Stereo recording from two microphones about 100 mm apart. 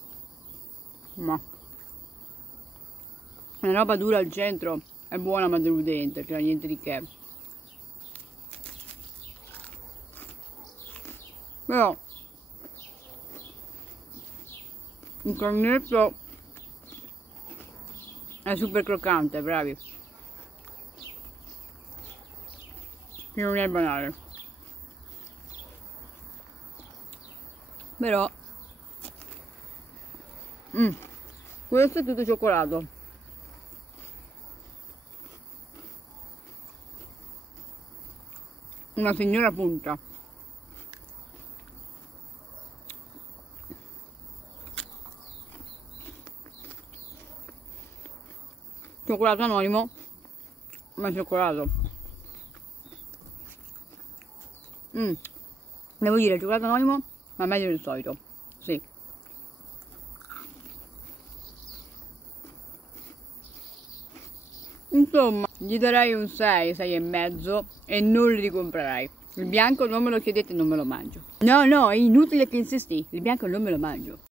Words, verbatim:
Ma la roba dura al centro è buona ma deludente, cioè niente di che. Però il cornetto è super croccante, bravi, che non è banale, però mm, questo è tutto cioccolato. Una signora punta. Cioccolato anonimo, ma cioccolato. Mm. Devo dire, cioccolato anonimo, ma meglio del solito. Sì. Insomma, gli darei un sei, sei e mezzo e non li ricomprerei. Il bianco non me lo chiedete, non me lo mangio. No, no, è inutile che insisti, il bianco non me lo mangio.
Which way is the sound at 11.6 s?
20° left (ahead or behind).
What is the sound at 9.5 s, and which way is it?
Biting, 15° left (ahead or behind).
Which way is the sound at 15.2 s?
20° left (ahead or behind).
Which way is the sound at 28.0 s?
15° left (ahead or behind).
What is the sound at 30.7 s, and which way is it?
Speech, 20° left (ahead or behind).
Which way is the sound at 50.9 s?
20° left (ahead or behind).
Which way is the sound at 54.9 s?
25° left (ahead or behind).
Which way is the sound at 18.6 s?
15° left (ahead or behind).